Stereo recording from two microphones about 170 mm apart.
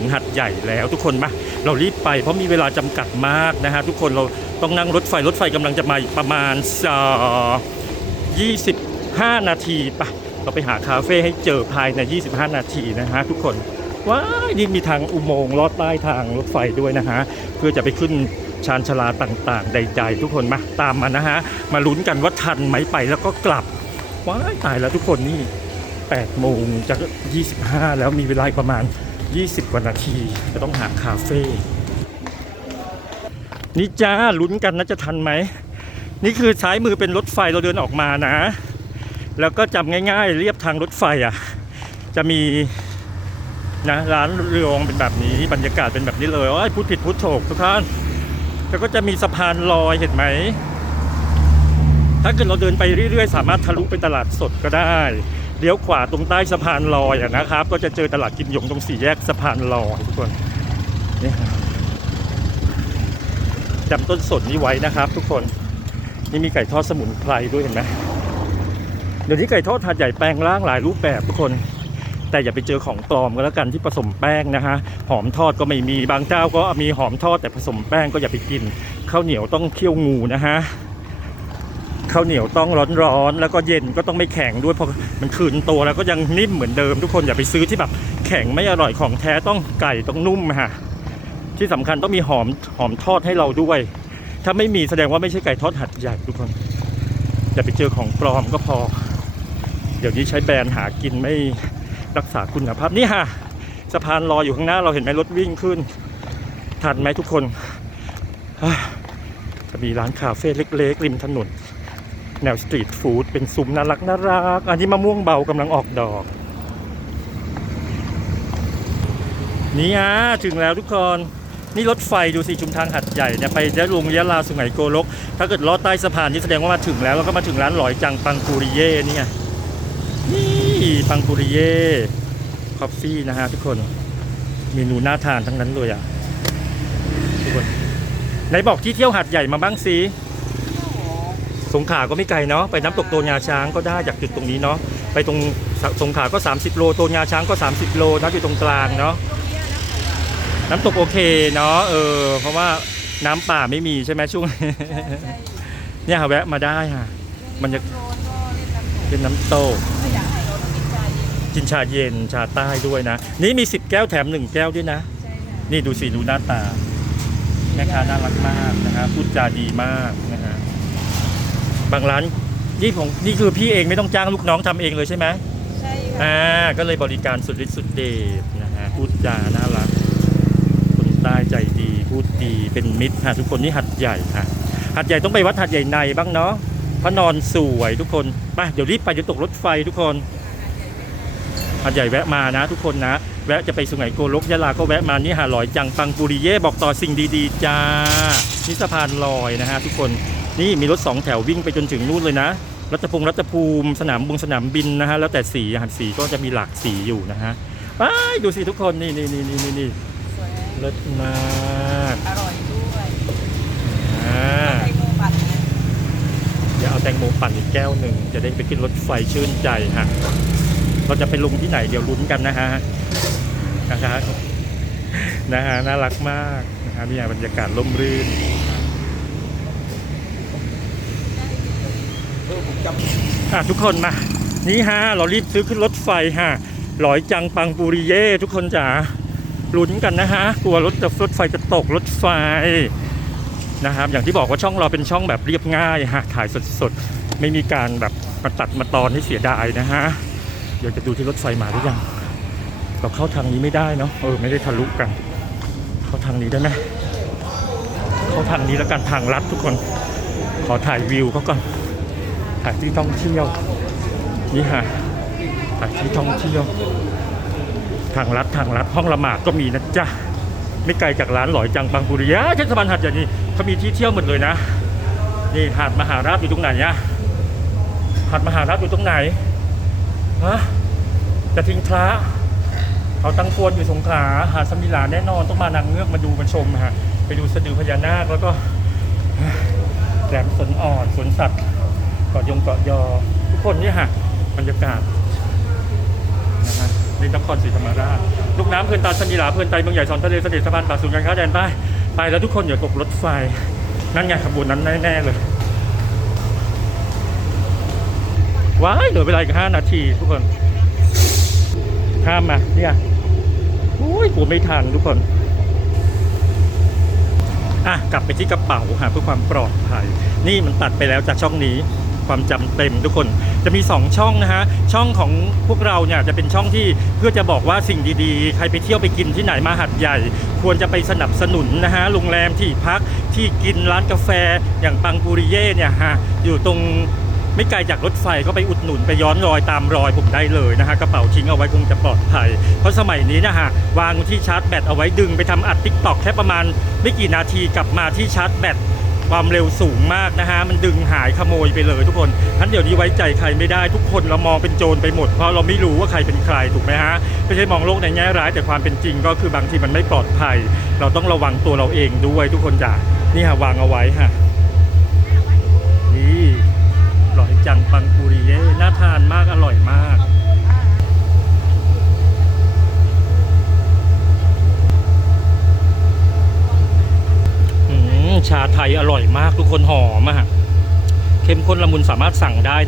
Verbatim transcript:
หัดใหญ่แล้วทุกคนมาเรารีบไปเพราะมีเวลาจำกัดมากนะฮะทุกคนเราต้องนั่งรถไฟรถไฟกำลังจะมาประมาณยี่สิบห้านาทีปะเราไปหาคาเฟ่ให้เจอภายในยี่สิบห้านาทีนะฮะทุกคนว้ายนี่มีทางอุโมงค์ลอดใต้ทางรถไฟด้วยนะฮะเพื่อจะไปขึ้นชานชาลาต่างๆใดๆทุกคนมาตามมานะฮะมาลุ้นกันว่าทันไหมไปแล้วก็กลับว้ายตายแล้วทุกคนนี่แปดโมงจะยี่สิบห้าแล้วมีเวลาประมาณยี่สิบกว่านาทีจะต้องหาคาเฟ่นี่จ้าลุ้นกันนะจะทันไหมนี่คือซ้ายมือเป็นรถไฟเราเดินออกมานะแล้วก็จำง่ายๆเรียบทางรถไฟอ่ะจะมีนะร้านเรือเป็นแบบนี้บรรยากาศเป็นแบบนี้เลยโอ้ยพูดผิดพูดถูกทุกท่านแล้วก็จะมีสะพานลอยเห็นไหมถ้าเกิดเราเดินไปเรื่อยๆสามารถทะลุไปตลาดสดก็ได้เลี้ยวขวาตรงใต้สะพานลอยอะนะครับก็จะเจอตลาดกิมหยงตรงสี่แยกสะพานลอยทุกคนนี่จำต้นสนนี้ไว้นะครับทุกคนนี่มีไก่ทอดสมุนไพรด้วยเห็นไหมเดี๋ยวนี้ไก่ทอดหาดใหญ่แปลงร่างหลายรูปแบบทุกคนแต่อย่าไปเจอของปลอมก็แล้วกันที่ผสมแป้งนะฮะหอมทอดก็ไม่มีบางเจ้าก็มีหอมทอดแต่ผสมแป้งก็อย่าไปกินข้าวเหนียวต้องเคี่ยวงูนะฮะข้าวเหนียวต้องร้อนๆแล้วก็เย็นก็ต้องไม่แข็งด้วยเพราะมันคืนตัวแล้วก็ยังนิ่มเหมือนเดิมทุกคนอย่าไปซื้อที่แบบแข็งไม่อร่อยของแท้ต้องไก่ต้องนุ่มฮะที่สำคัญต้องมีหอมหอมทอดให้เราด้วยถ้าไม่มีแสดงว่าไม่ใช่ไก่ทอดหัดใหญ่ทุกคนอย่าไปเจอของปลอมก็พอเดี๋ยวนี้ใช้แบรนด์หากินไม่รักษาคุณภาพนี่ฮะสะพานลอยอยู่ข้างหน้าเราเห็นไหมรถวิ่งขึ้นทันไหมทุกคนจะมีร้านคาเฟ่เล็กๆริมถนนแนวสตรีทฟู้ดเป็นซุ้มน่ารักน่ารักอันนี้มะม่วงเบากำลังออกดอกนี่ฮะถึงแล้วทุกคนนี่รถไฟดูสิชุมทางหัดใหญ่เนี่ยไปจะลงยะลาสุไหงโกลกถ้าเกิดลอดใต้สะพานนี่แสดงว่ามาถึงแล้วแล้วก็มาถึงร้านหลอยจังปังปุริเย่นี่ไงนี่ปังปุริเย่คอฟฟี่นะฮะทุกคนเมนูน่าทานทั้งนั้นเลยอ่ะทุกคนไหนบอกที่เที่ยวหัดใหญ่มาบ้างสิสงขลาก็ไม่ไกลเนาะไปน้ำตกโตญาช้างก็ได้จากจุดตรงนี้เนาะไปตรงสงขลาก็สามสิบโลโตญาช้างก็สามสิบโลนะอยู่ตรงกลางเนาะน้ำตกโอเคเนาะเออเพราะว่าน้ำป่าไม่มีใช่ไหมช่วงเนี่ยค่ะแวะมาได้ค่ะมันจะเป็นน้ำตกกินชาเย็นชาใต้ด้วยนะนี่มีสิบแก้วแถมหนึ่งแก้วด้วยนะนี่ดูสิดูหน้าตาแม่ค้าน่ารักมากนะฮะพูดจาดีมากนะฮะบางร้านนี่ผมนี่คือพี่เองไม่ต้องจ้างลูกน้องทำเองเลยใช่ไหมใช่ค่ะอ่าก็เลยบริการสุดฤทธิ์สุดเดชนะฮะพูดจาน่ารักคนใต้ใจดีพูดดีเป็นมิตรฮะทุกคนนี่หัดใหญ่ฮะหัดใหญ่ต้องไปวัดหัดใหญ่ในบ้างเนาะพระนอนสวยทุกคนไปเดี๋ยวรีบไปเดี๋ยวตกรถไฟทุกคนหัดใหญ่แวะมานะทุกคนนะแวะจะไปสุไหงโกลกยะลาก็แวะมานี่หาหลอยจังปังปุริเย่บอกต่อสิ่งดีๆจ้านี่สะพานลอยนะฮะทุกคนนี่มีรถสองแถววิ่งไปจนถึงนู่นเลยนะรัตพงษ์รัตภูมิสนามบงสนามบินนะฮะแล้วแต่สีหันสีก็จะมีหลากสีอยู่นะฮะ ไปดูสิทุกคนนี่นี่นี่นี่นี่นี่เลิศมากอร่อยด้วยอ่าแตงโมปั่นอย่าเอาแตงโมปั่นอีกแก้วหนึ่งจะได้ไปขึ้นรถไฟชื่นใจฮะเราจะไปลงที่ไหนเดี๋ยวลุ้นกันนะฮะนะฮะนะฮะน่ารักมากนะฮะนี่บรรยากาศร่มรื่นอ่ะทุกคนมานี่ฮะเรารีบซื้อขึ้นรถไฟฮะหลอยจังปังปูริเย่ทุกคนจ๋าลุ้นกันนะฮะกลัวรถจะรถไฟจะตกรถไฟนะครับอย่างที่บอกว่าช่องเราเป็นช่องแบบเรียบง่ายฮะถ่ายสดๆไม่มีการแบบมาตัดมาตอนให้เสียดายนะฮะเดี๋ยวจะดูที่รถไฟมาหรือยังเราเข้าทางนี้ไม่ได้เนาะเออไม่ได้ทะลุกันเข้าทางนี้ได้ไหมเข้าทางนี้แล้วกันทางลัดทุกคนขอถ่ายวิวเขาก่อนถ่ายที่ท่องเที่ยวนี่ฮะถ่ายที่ท่องเที่ยวทางลัดทางลัดห้องละหมาดก็มีนะจ๊ะไม่ไกลจากร้านหลอยจังปังปุริยะเทศบาลหาดใหญ่นี่เขามีที่เที่ยวหมดเลยนะนี่หาดมหาราชอยู่ตรงไหนเนี่ยหาดมหาราชอยู่ตรงไหนฮะจะทิ้งพระเขาตั้งควรอยู่สงขลาหาดสมิลาแน่นอนต้องมานางเงือกมาดูมาชมฮะไปดูสะดือพญานาคแล้วก็แหลมสนอ่อนสวนสัตว์เกาะยงเกาะยอทุกคนนี่ฮะบรรยากาศนะฮะในนครศรีธรรมราชลูกน้ำเพลินตาสมิลาเพลินไตเมืองใหญ่สอนทะเลเสด็จสะพานปากศูนย์การค้าแดนใต้ไปแล้วทุกคนอย่าตกรถไฟนั่นไงขบวนนั้นแน่ๆเลยว้ายเหลือเวลาอีกห้านาทีทุกคนข้ามมาเนี่ยโอ้ยกูไม่ทันทุกคนอ่ะกลับไปที่กระเป๋าค่ะเพื่อความปลอดภัยนี่มันตัดไปแล้วจากช่องนี้ความจำเต็มทุกคนจะมีสองช่องนะฮะช่องของพวกเราเนี่ยจะเป็นช่องที่เพื่อจะบอกว่าสิ่งดีๆใครไปเที่ยวไปกินที่ไหนมาหาดใหญ่ควรจะไปสนับสนุนนะฮะโรงแรมที่พักที่กินร้านกาแฟอย่างปังปูริเย่เนี่ยฮะอยู่ตรงไม่ไกลจากรถไฟก็ไปอุดหนุนไปย้อนรอยตามรอยผมได้เลยนะฮะกระเป๋าทิ้งเอาไว้คงจะปลอดภัยเพราะสมัยนี้นะฮะวางที่ชาร์จแบตเอาไว้ดึงไปทำอัดติ๊กต็อกแค่ประมาณไม่กี่นาทีกลับมาที่ชาร์จแบตความเร็วสูงมากนะฮะมันดึงหายขโมยไปเลยทุกคนงั้นเดี๋ยวนี้ไว้ใจใครไม่ได้ทุกคนเรามองเป็นโจรไปหมดเพราะเราไม่รู้ว่าใครเป็นใครถูกไหมฮะไม่ใช่มองโลกในแง่ร้ายแต่ความเป็นจริงก็คือบางทีมันไม่ปลอดภัยเราต้องระวังตัวเราเองด้วยทุกคนจ้ะนี่ฮะวางเอาไว้ฮะนี่หลอยจังปังปูริเย่น่าทานมากอร่อยมากชาไทยอร่อยมากทุกคนหอมอะเข้มข้นละมุนสามารถสั่งได้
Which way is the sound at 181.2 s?
Centre (ahead or behind).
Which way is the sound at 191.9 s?
Centre (ahead or behind).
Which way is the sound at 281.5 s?
Centre (ahead or behind).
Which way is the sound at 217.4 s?
Centre (ahead or behind).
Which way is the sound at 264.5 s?
5° left (ahead or behind).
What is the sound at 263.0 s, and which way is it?
Speech, 10° left (ahead or behind).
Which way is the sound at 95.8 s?
Centre (ahead or behind).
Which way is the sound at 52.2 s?
Centre (ahead or behind).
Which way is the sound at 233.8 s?
5° left (ahead or behind).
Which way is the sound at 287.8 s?
Centre (ahead or behind).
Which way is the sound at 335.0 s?
5° left (ahead or behind).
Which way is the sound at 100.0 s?
5° left (ahead or behind).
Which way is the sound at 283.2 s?
Centre (ahead or behind).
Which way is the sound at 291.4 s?
5° right (ahead or behind).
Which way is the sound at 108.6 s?
5° left (ahead or behind).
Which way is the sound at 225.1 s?
5° left (ahead or behind).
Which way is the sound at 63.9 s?
Centre (ahead or behind).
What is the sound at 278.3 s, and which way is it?
Speech, centre (ahead or behind).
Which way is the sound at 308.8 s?
Centre (ahead or behind).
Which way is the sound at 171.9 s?
Centre (ahead or behind).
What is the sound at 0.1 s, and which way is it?
Speech, centre (ahead or behind).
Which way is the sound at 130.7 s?
5° right (ahead or behind).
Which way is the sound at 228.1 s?
60° left (ahead or behind).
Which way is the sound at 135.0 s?
Centre (ahead or behind).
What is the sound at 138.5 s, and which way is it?
Speech, centre (ahead or behind).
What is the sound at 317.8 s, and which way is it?
Speech, 5° left (ahead or behind).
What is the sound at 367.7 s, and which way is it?
Speech, centre (ahead or behind).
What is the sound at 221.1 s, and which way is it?
Speech, 5° left (ahead or behind).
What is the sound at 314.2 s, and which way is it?
Speech, 20° left (ahead or behind).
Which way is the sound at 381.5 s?
5° right (ahead or behind).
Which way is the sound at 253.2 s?
Centre (ahead or behind).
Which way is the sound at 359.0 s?
10° left (ahead or behind).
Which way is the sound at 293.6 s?
Centre (ahead or behind).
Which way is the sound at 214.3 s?
Centre (ahead or behind).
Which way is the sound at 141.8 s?
10° left (ahead or behind).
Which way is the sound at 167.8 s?
Centre (ahead or behind).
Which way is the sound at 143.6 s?
5° left (ahead or behind).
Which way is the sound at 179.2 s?
Centre (ahead or behind).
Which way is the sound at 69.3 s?
15° left (ahead or behind).